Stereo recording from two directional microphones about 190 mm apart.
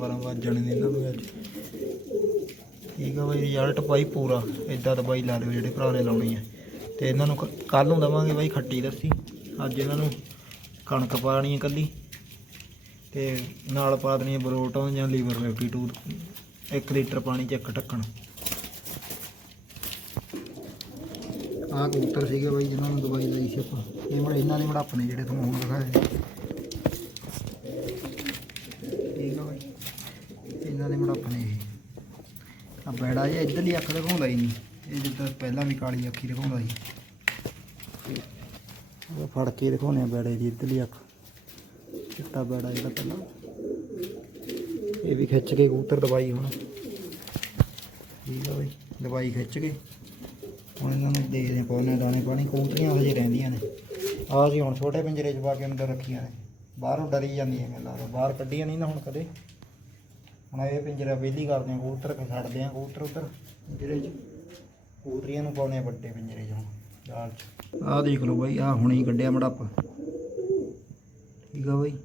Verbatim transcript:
ਬਾਰਾਂ ਵੱਜਣ ਨੇ ਇਹਨਾਂ ਨੂੰ ਅੱਜ। ਠੀਕ ਆ ਬਾਈ, ਰਿਜ਼ਲਟ ਬਾਈ ਪੂਰਾ ਇੱਦਾਂ ਤਾਂ ਬਾਈ ਲਾ ਲਿਓ ਜਿਹੜੇ ਭਰਾ ਨੇ ਲਾਉਣੀ ਹੈ। ਅਤੇ ਇਹਨਾਂ ਨੂੰ ਕੱਲ੍ਹ ਨੂੰ ਦੇਵਾਂਗੇ ਬਾਈ ਖੱਟੀ ਲੱਸੀ। ਅੱਜ ਇਹਨਾਂ ਨੂੰ ਕਣਕ ਪਾਣੀ ਇਕੱਲੀ ਅਤੇ ਨਾਲ ਪਾ ਦੇਣੀ ਬਰੋਟੋਨ ਜਾਂ ਲੀਵਰ ਫਿਫਟੀ ਟੂ ਇੱਕ ਲੀਟਰ ਪਾਣੀ 'ਚ ਇੱਕ ਢੱਕਣ। ਆਹ ਕਬੂਤਰ ਸੀਗੇ ਬਾਈ ਜਿਹਨਾਂ ਨੂੰ ਦਵਾਈ ਲਾਈ ਸੀ ਆਪਾਂ। ਇਹ ਬੜੇ ਇਹਨਾਂ ਦੇ ਮੜੱਪ ਨੇ ਜਿਹੜੇ ਤੁਹਾਨੂੰ ਹੁਣ ਦਿਖਾਏ। ਠੀਕ ਆ ਬਾਈ, ਇਹਨਾਂ ਦੇ ਮੜੱਪ ਨੇ ਇਹ। ਆ ਬੈੜਾ ਜਿਹਾ ਇੱਧਰਲੀ ਅੱਖ ਦਿਖਾਉਂਦਾ ਹੀ ਨਹੀਂ, ਇਹ ਜਿੱਦਾਂ ਪਹਿਲਾਂ ਵੀ ਕਾਲੀ ਅੱਖੀ ਦਿਖਾਉਂਦਾ ਸੀ। ਫੜ ਕੇ ਦਿਖਾਉਂਦੇ ਆ ਬੈੜੇ ਦੀ ਇੱਧਰਲੀ ਅੱਖ, ਚਿੱਟਾ ਬੈੜਾ ਜਿਹੜਾ ਪਹਿਲਾਂ। ਇਹ ਵੀ ਖਿੱਚ ਕੇ ਕਬੂਤਰ ਦਵਾਈ ਹੁਣ। ਠੀਕ ਆ ਬਾਈ, ਦਵਾਈ ਖਿੱਚ ਕੇ ਹੁਣ ਇਹਨਾਂ ਨੂੰ ਦੇਖਦੇ ਪਾਉਂਦੇ ਦਾਣੇ ਪਾਣੀ। ਕਬੂਤਰੀਆਂ ਹਜੇ ਰਹਿੰਦੀਆਂ ਨੇ। ਆਹ ਜੀ ਹੁਣ ਛੋਟੇ ਪਿੰਜਰੇ 'ਚ ਪਾ ਕੇ ਅੰਦਰ ਰੱਖੀਆਂ ਨੇ, ਬਾਹਰੋਂ ਡਰੀ ਜਾਂਦੀਆਂ ਗੱਲਾਂ, ਬਾਹਰ ਕੱਢੀਆਂ ਨਹੀਂ ਨਾ ਹੁਣ ਕਦੇ। ਹੁਣ ਇਹ ਪਿੰਜਰਾ ਵਿਹਲੀ ਕਰਦੇ ਹਾਂ, ਕਬੂਤਰ ਛੱਡਦੇ ਹਾਂ ਕਬੂਤਰ ਉੱਧਰ ਪਿੰਜਰੇ 'ਚ, ਕਬੂਤਰੀਆਂ ਨੂੰ ਪਾਉਂਦੇ ਹਾਂ ਵੱਡੇ ਪਿੰਜਰੇ 'ਚ ਹੁਣ ਜਾਲ 'ਚ। ਆਹ ਦੇਖ ਲਓ ਬਾਈ, ਆਹ ਹੁਣੇ ਹੀ ਕੱਢਿਆ ਮੜੱਪ। ਠੀਕ ਆ ਬਾਈ।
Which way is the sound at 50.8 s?
35° left (ahead or behind).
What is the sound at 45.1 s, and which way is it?
Speech, 30° right (ahead or behind).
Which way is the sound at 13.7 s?
15° right (ahead or behind).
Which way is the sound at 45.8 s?
10° right (ahead or behind).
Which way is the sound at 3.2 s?
Centre (ahead or behind).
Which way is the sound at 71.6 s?
Centre (ahead or behind).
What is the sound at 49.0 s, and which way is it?
Speech, 20° left (ahead or behind).